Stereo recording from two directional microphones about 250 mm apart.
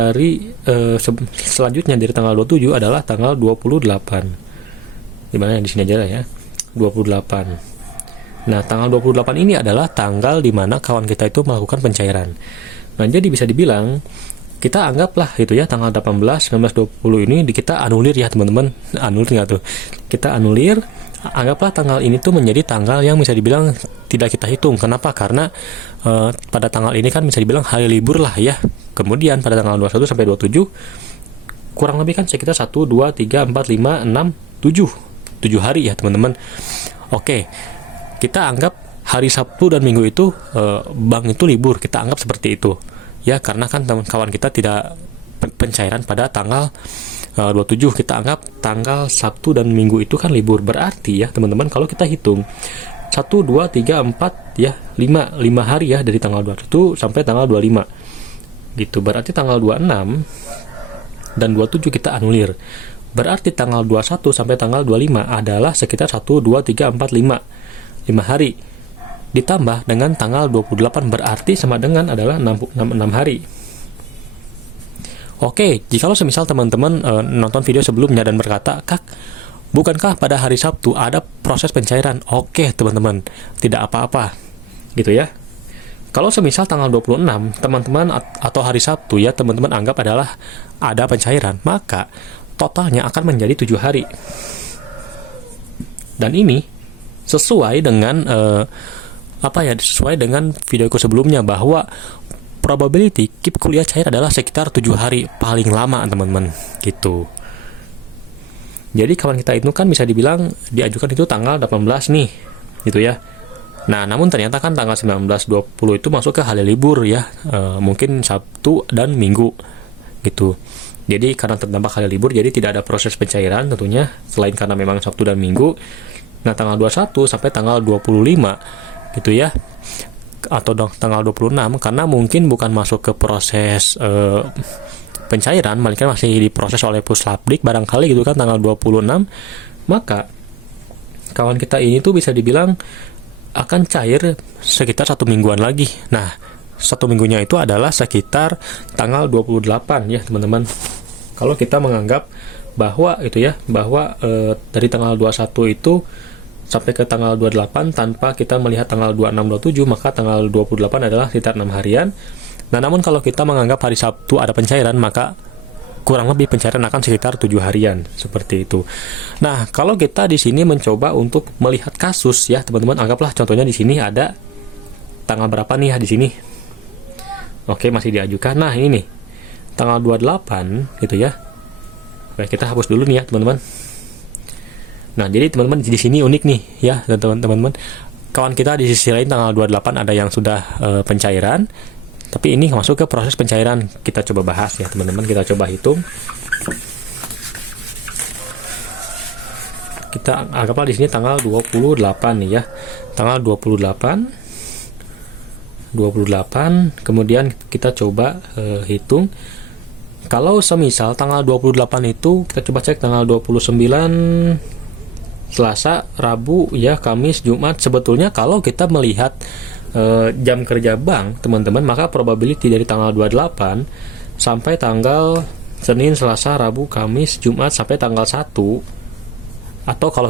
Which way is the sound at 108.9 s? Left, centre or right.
Right.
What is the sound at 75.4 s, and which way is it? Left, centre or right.
Speech, right.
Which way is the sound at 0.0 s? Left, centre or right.
Right.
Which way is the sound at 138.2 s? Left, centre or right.
Right.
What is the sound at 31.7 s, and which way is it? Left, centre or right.
Speech, right.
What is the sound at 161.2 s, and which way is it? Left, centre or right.
Speech, right.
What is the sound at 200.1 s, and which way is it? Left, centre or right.
Speech, right.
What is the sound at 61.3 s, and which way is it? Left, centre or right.
Speech, right.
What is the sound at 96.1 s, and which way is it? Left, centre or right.
Speech, right.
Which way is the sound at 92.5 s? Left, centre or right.
Right.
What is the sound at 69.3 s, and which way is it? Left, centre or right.
Speech, right.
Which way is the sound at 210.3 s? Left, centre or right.
Right.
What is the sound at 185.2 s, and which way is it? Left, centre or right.
Speech, right.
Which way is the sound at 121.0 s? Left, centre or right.
Right.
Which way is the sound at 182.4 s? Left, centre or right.
Right.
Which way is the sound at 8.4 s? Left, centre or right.
Right.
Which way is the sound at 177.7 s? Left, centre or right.
Right.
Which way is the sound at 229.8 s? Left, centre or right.
Right.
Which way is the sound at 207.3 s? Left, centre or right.
Right.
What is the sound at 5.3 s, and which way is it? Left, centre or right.
Speech, right.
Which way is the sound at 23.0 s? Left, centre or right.
Right.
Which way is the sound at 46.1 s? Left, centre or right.
Right.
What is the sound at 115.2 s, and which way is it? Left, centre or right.
Speech, right.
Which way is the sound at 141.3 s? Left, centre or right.
Right.